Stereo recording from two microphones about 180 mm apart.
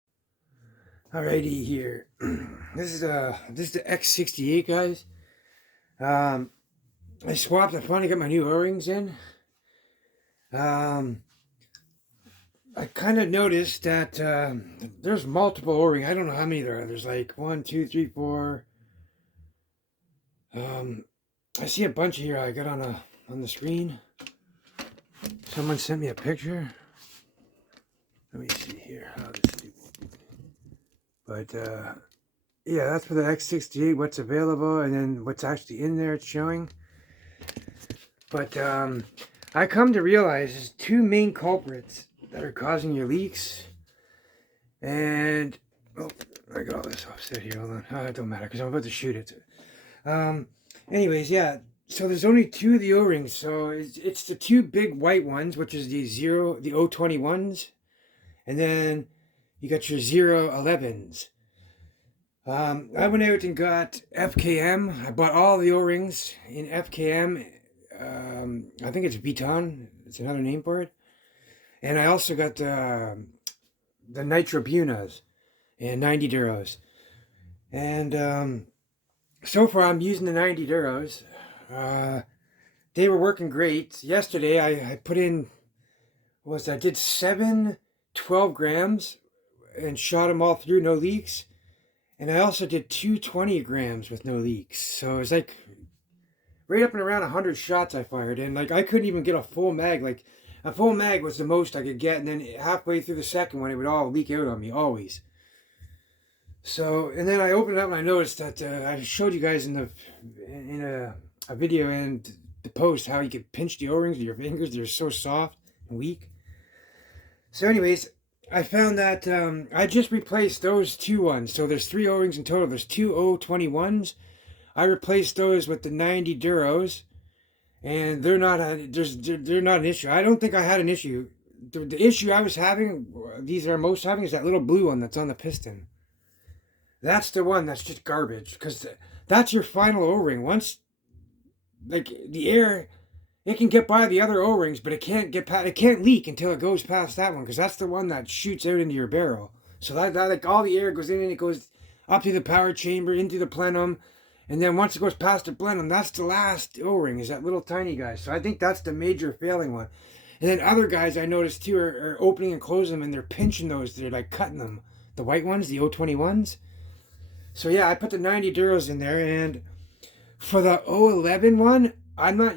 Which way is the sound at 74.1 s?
15° left (ahead or behind).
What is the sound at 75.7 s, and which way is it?
Speech, 45° left (ahead or behind).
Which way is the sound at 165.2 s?
45° left (ahead or behind).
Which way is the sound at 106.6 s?
30° left (ahead or behind).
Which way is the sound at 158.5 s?
20° left (ahead or behind).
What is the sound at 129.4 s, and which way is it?
Speech, 45° left (ahead or behind).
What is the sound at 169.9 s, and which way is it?
Speech, 35° left (ahead or behind).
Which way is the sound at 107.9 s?
30° left (ahead or behind).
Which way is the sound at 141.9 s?
40° left (ahead or behind).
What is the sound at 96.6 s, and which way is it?
Speech, 20° left (ahead or behind).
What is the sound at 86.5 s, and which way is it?
Speech, 35° left (ahead or behind).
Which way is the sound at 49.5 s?
40° left (ahead or behind).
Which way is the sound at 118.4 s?
50° left (ahead or behind).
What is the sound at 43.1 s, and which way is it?
Speech, 20° left (ahead or behind).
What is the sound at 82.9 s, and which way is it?
Speech, 35° left (ahead or behind).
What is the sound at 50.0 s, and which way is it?
A man's voice, 55° left (ahead or behind).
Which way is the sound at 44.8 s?
15° left (ahead or behind).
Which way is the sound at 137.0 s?
35° left (ahead or behind).